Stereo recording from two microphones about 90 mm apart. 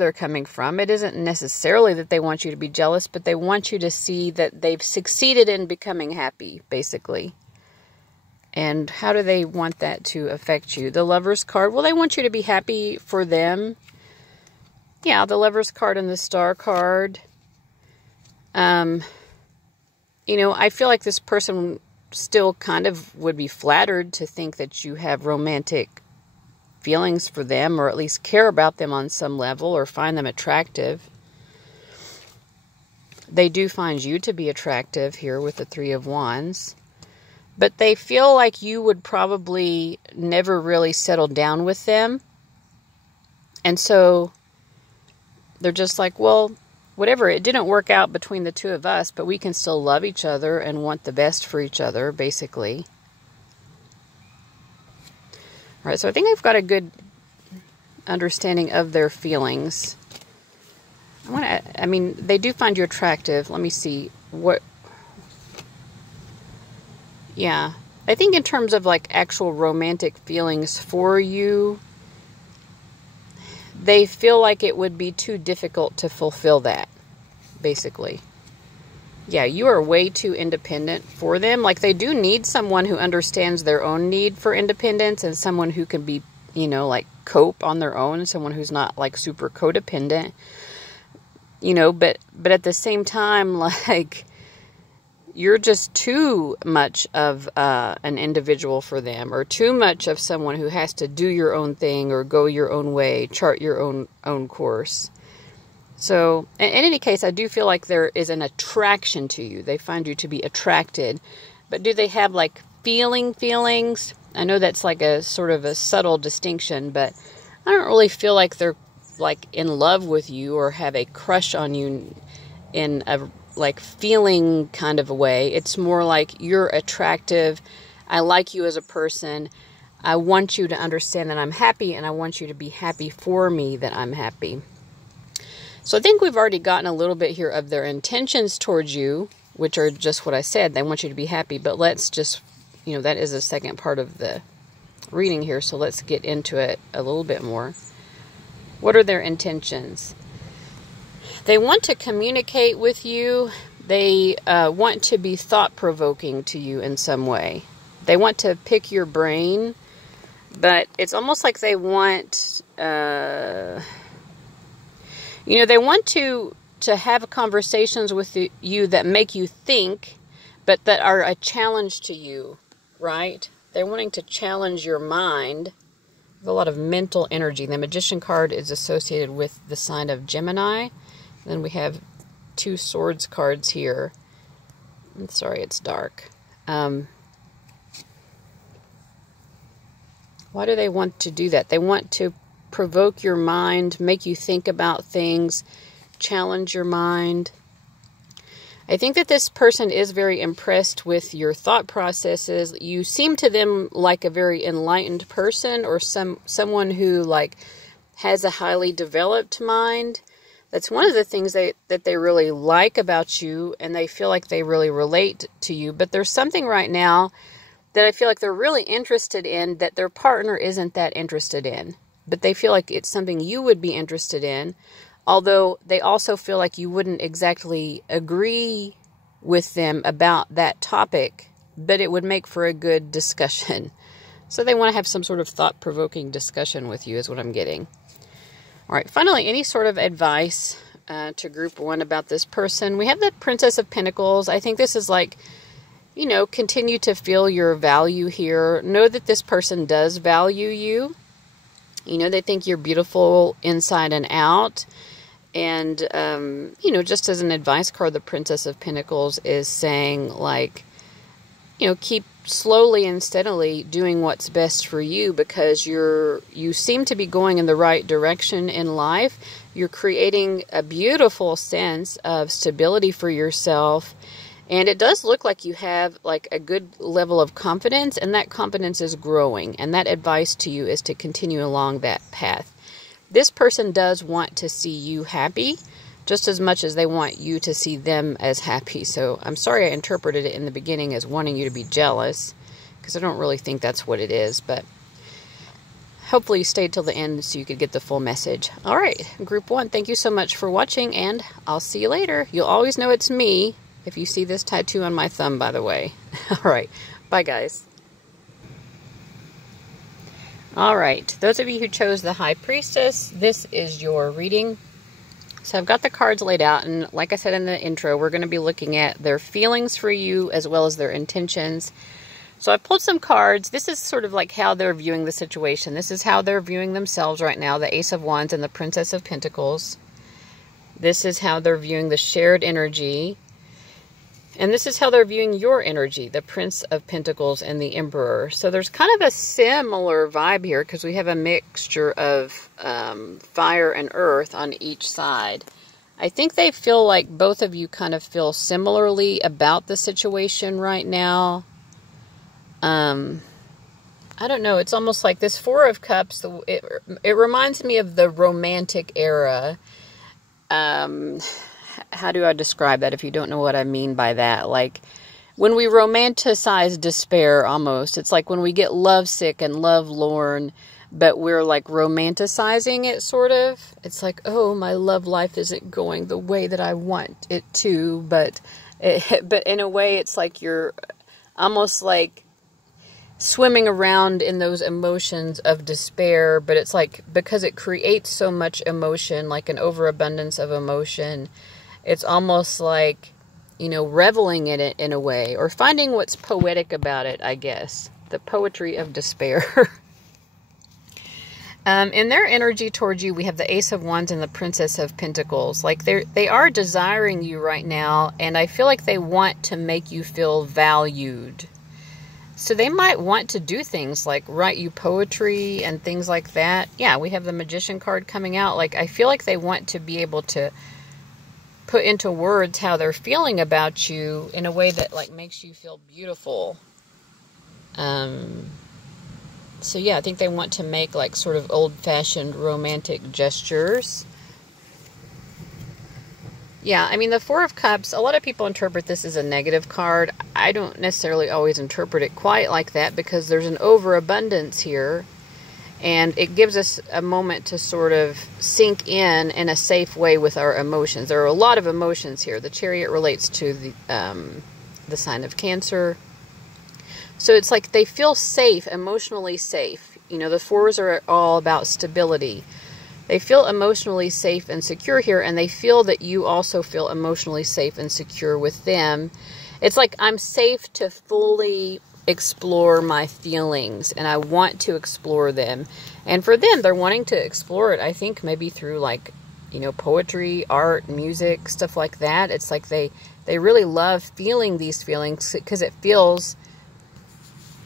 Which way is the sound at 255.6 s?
50° left (ahead or behind).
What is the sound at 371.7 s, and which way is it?
Speech, 10° left (ahead or behind).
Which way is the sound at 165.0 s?
20° left (ahead or behind).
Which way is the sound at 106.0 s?
30° left (ahead or behind).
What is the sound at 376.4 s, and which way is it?
Speech, 40° left (ahead or behind).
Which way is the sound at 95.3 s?
20° left (ahead or behind).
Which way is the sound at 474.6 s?
40° left (ahead or behind).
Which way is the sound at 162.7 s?
20° left (ahead or behind).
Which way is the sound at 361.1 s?
30° left (ahead or behind).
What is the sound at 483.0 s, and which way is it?
Speech, 30° left (ahead or behind).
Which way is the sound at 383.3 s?
25° left (ahead or behind).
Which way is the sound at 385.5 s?
50° left (ahead or behind).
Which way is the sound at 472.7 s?
20° left (ahead or behind).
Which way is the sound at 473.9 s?
10° right (ahead or behind).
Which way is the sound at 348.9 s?
50° left (ahead or behind).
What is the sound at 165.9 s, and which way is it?
Speech, 15° left (ahead or behind).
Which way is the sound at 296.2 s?
40° left (ahead or behind).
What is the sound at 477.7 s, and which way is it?
Speech, 45° left (ahead or behind).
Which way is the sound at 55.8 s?
30° left (ahead or behind).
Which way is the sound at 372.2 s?
25° left (ahead or behind).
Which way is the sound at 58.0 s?
30° left (ahead or behind).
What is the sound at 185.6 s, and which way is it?
Speech, 45° left (ahead or behind).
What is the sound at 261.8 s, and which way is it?
A woman's voice, 45° left (ahead or behind).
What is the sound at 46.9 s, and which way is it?
Speech, 15° left (ahead or behind).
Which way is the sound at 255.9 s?
45° left (ahead or behind).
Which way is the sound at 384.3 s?
50° left (ahead or behind).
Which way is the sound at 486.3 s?
50° left (ahead or behind).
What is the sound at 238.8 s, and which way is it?
Speech, 45° left (ahead or behind).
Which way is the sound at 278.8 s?
45° left (ahead or behind).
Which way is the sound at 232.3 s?
30° left (ahead or behind).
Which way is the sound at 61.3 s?
35° left (ahead or behind).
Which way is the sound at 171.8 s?
50° left (ahead or behind).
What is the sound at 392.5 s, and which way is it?
Speech, 50° left (ahead or behind).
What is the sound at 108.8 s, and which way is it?
Speech, 10° left (ahead or behind).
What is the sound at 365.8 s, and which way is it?
Speech, 5° left (ahead or behind).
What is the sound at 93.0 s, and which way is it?
Speech, 25° left (ahead or behind).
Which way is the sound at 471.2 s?
35° right (ahead or behind).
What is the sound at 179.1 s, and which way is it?
Speech, 60° left (ahead or behind).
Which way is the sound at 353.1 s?
30° left (ahead or behind).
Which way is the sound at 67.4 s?
40° left (ahead or behind).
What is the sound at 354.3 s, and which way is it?
Speech, 70° left (ahead or behind).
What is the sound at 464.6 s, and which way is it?
Speech, 20° right (ahead or behind).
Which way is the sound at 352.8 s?
50° left (ahead or behind).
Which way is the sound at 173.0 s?
70° left (ahead or behind).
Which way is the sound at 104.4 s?
15° left (ahead or behind).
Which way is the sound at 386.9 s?
50° left (ahead or behind).